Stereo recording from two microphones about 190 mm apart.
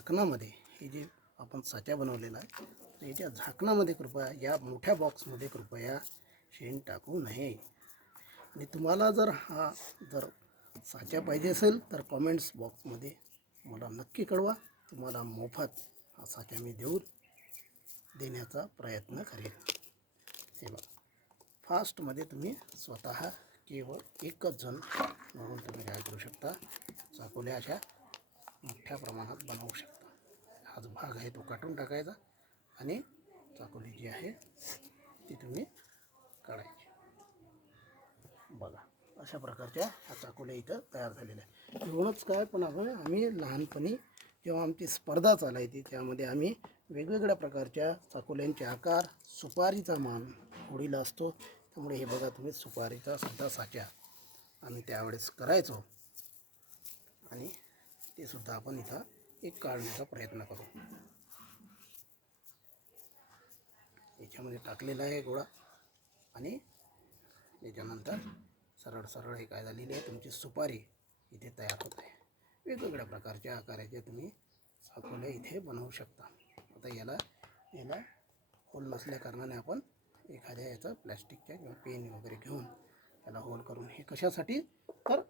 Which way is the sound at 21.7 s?
60° right (ahead or behind).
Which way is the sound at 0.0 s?
60° right (ahead or behind).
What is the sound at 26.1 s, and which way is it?
Speech, 60° right (ahead or behind).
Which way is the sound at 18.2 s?
50° right (ahead or behind).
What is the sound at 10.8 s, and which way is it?
Speech, 60° right (ahead or behind).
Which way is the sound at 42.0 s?
35° right (ahead or behind).